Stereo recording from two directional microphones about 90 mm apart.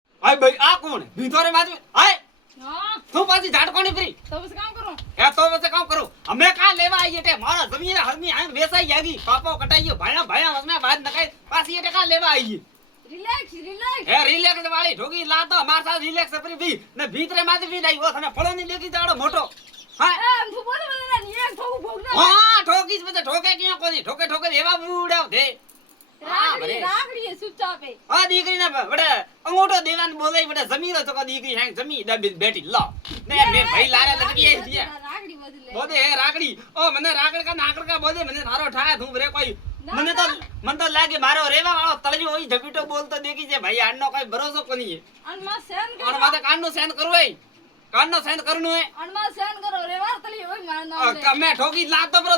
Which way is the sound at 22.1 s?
35° right (ahead or behind).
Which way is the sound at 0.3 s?
35° right (ahead or behind).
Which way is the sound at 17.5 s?
35° right (ahead or behind).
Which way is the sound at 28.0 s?
35° right (ahead or behind).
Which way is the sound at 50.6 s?
35° right (ahead or behind).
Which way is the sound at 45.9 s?
30° right (ahead or behind).